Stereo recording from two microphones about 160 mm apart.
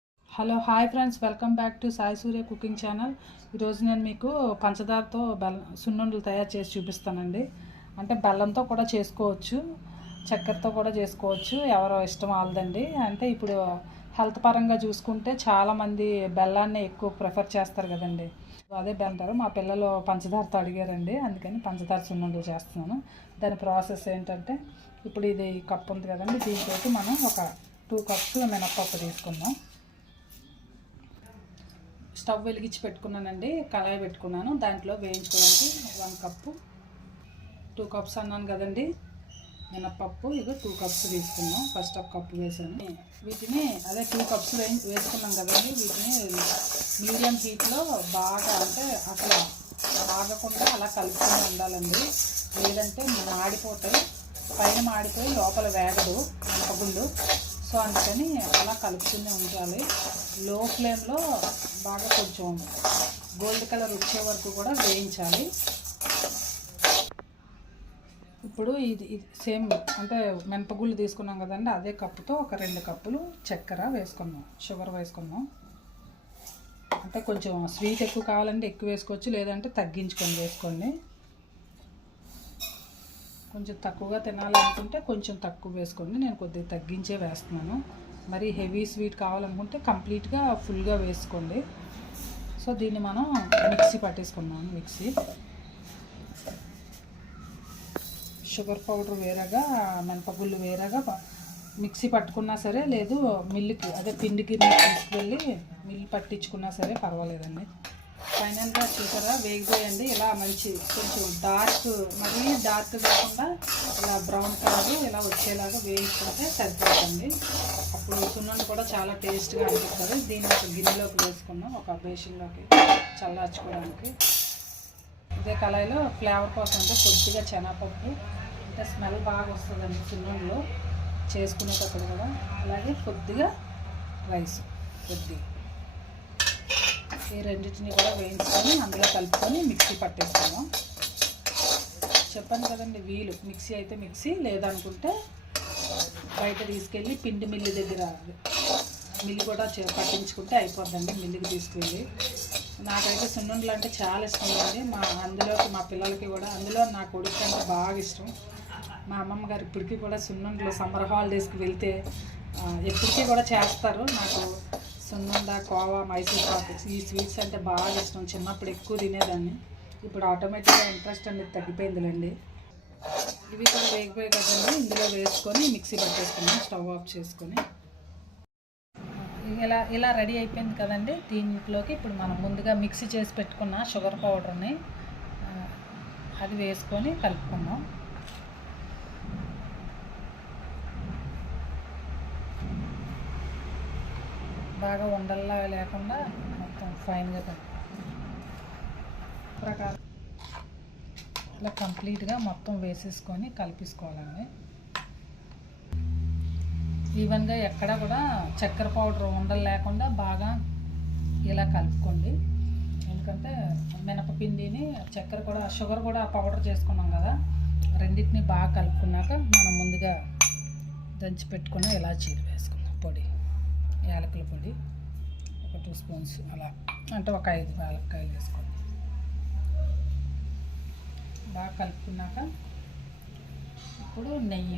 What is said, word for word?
Hello hi friends, welcome back to Sai Surya cooking channel. ఈరోజు నేను మీకు పంచదారతో బెల్లం సున్నుండలు తయారు చేసి చూపిస్తానండి. అంటే బెల్లంతో కూడా చేసుకోవచ్చు, చక్కెరతో కూడా చేసుకోవచ్చు, ఎవరో ఇష్టం వాళ్ళదండి. అంటే ఇప్పుడు హెల్త్ పరంగా చూసుకుంటే చాలామంది బెల్లాన్ని ఎక్కువ ప్రిఫర్ చేస్తారు కదండి, అదే బెల్లంటారు. మా పిల్లలు పంచదారతో అడిగారండి, అందుకని పంచదార సున్నుండలు చేస్తున్నాను. దాని ప్రాసెస్ ఏంటంటే, ఇప్పుడు ఇది కప్పు ఉంది కదండి, దీంతో మనం ఒక టూ కప్స్ మినప్పప్పు తీసుకుందాం. స్టవ్ వెలిగించి పెట్టుకున్నానండి, కళాయి పెట్టుకున్నాను. దాంట్లో వేయించుకోవడానికి వన్ కప్పు టూ కప్స్ అన్నాను కదండి మినప్పప్పు, ఇక టూ కప్స్ తీసుకున్నాం. ఫస్ట్ ఒక కప్పు వేసాను. వీటిని అదే టూ కప్స్ వే వేసుకున్నాం కదండి వీటిని మీడియం హీట్లో బాగా, అంటే అసలు ఆగకుండా అలా కలుపుకొని ఉండాలండి, లేదంటే మాడిపోతాయి. పైన మాడిపోయి లోపల వేగదు మినపగుండు. సో అందుకని అలా కలుపుతూనే ఉండాలి. లో ఫ్లేమ్లో బాగా కొంచెం గోల్డ్ కలర్ వచ్చే వరకు కూడా వేయించాలి. ఇప్పుడు ఇది ఇది సేమ్ అంటే మినపగుళ్ళు తీసుకున్నాం కదండి, అదే కప్పుతో ఒక రెండు కప్పులు చక్కెర వేసుకున్నాం, షుగర్ వేసుకున్నాం. అంటే కొంచెం స్వీట్ ఎక్కువ కావాలంటే ఎక్కువ వేసుకోవచ్చు, లేదంటే తగ్గించుకొని వేసుకోండి. కొంచెం తక్కువగా తినాలనుకుంటే కొంచెం తక్కువ వేసుకోండి. నేను కొద్దిగా తగ్గించే వేస్తున్నాను. మరి హెవీ స్వీట్ కావాలనుకుంటే కంప్లీట్గా ఫుల్గా వేసుకోండి. సో దీన్ని మనం మిక్సీ పట్టేసుకున్నాం. మిక్సీ షుగర్ పౌడర్ వేరేగా, మినపగుళ్ళు వేరేగా మిక్సీ పట్టుకున్నా సరే, లేదు మిల్లుకి అదే పిండికి తీసుకువెళ్ళి మిల్లు పట్టించుకున్నా సరే పర్వాలేదండి. ఫైనల్గా చూసారా వేగిపోయండి. ఇలా మంచి కొంచెం డార్క్, మరీ డార్క్ కాకుండా ఇలా బ్రౌన్ కలర్ ఇలా వచ్చేలాగా వేయించుకుంటే సరిపోతుంది. అప్పుడు సున్నుండ కూడా చాలా టేస్ట్గా అనిపిస్తుంది. దీన్ని ఒక గిన్నెలోకి వేసుకున్నాం, ఒక బేషన్లోకి చల్లార్చుకోవడానికి. ఇదే కళాయిలో ఫ్లేవర్ కోసం అంటే కొద్దిగా శనగపప్పు, అంటే స్మెల్ బాగా వస్తుందండి సున్నుండలో చేసుకునేటప్పుడు కూడా. అలాగే కొద్దిగా రైస్, కొద్దిగా ఈ రెండింటిని కూడా వేయించుకొని అందులో కలుపుకొని మిక్సీ పట్టేసుకున్నాం. చెప్పాను కదండి, వీలు మిక్సీ అయితే మిక్సీ, లేదనుకుంటే బయట తీసుకెళ్ళి పిండి మిల్లు దగ్గర మిల్లు కూడా పట్టించుకుంటే అయిపోద్దండి, మిల్లుకి తీసుకెళ్ళి. నాకైతే సున్నుండలు అంటే చాలా ఇష్టం అండి. మా అందులోకి మా పిల్లలకి కూడా, అందులో నా కొడుకు అంటే బాగా ఇష్టం. మా అమ్మమ్మ గారు ఇప్పటికీ కూడా సున్నుండలు సమ్మర్ హాలిడేస్కి వెళ్తే ఎప్పటికీ కూడా చేస్తారు. నాకు సున్నుండ, కోవా, మైసూర్ పాక్ ఈ స్వీట్స్ అంటే బాగా ఇష్టం. చిన్నప్పుడు ఎక్కువ తినేదాన్ని, ఇప్పుడు ఆటోమేటిక్గా ఇంట్రెస్ట్ అనేది తగ్గిపోయిందిలేండి. ఇవి కూడా వేగిపోయాయి కదండి, ఇందులో వేసుకొని మిక్సీ పట్టేసుకున్నాం, స్టవ్ ఆఫ్ చేసుకొని. ఇలా ఇలా రెడీ అయిపోయింది కదండి. దీంట్లోకి ఇప్పుడు మనం ముందుగా మిక్సీ చేసి పెట్టుకున్న షుగర్ పౌడర్ని అది వేసుకొని కలుపుకున్నాం. బాగా ఉండల్లా లేకుండా మొత్తం ఫైన్గా ప్రకారం ఇలా కంప్లీట్గా మొత్తం వేసేసుకొని కలిపేసుకోవాలండి. ఈవెన్గా ఎక్కడ కూడా చక్కెర పౌడర్ ఉండలు లేకుండా బాగా ఇలా కలుపుకోండి. ఎందుకంటే మినపపిండిని చక్కెర కూడా షుగర్ కూడా పౌడర్ చేసుకున్నాం కదా, రెండింటిని బాగా కలుపుకున్నాక మనం ముందుగా దంచి పెట్టుకున్న ఇలాచీలు వేసుకుందాం, పొడి యాలకుల పొడి ఒక టూ స్పూన్స్ అలా, అంటే ఒక ఐదు యాలక్కాయలు వేసుకోండి. బాగా కలుపుకున్నాక ఇప్పుడు నెయ్యి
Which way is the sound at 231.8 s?
60° left (ahead or behind).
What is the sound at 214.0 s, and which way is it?
A woman's voice, 55° left (ahead or behind).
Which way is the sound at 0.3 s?
45° left (ahead or behind).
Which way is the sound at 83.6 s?
55° left (ahead or behind).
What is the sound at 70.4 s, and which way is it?
Speech, 50° left (ahead or behind).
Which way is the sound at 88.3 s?
55° left (ahead or behind).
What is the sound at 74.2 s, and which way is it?
Speech, 55° left (ahead or behind).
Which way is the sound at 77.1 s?
45° left (ahead or behind).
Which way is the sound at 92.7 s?
40° left (ahead or behind).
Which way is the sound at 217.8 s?
60° left (ahead or behind).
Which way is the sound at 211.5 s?
60° left (ahead or behind).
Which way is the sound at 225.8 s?
60° left (ahead or behind).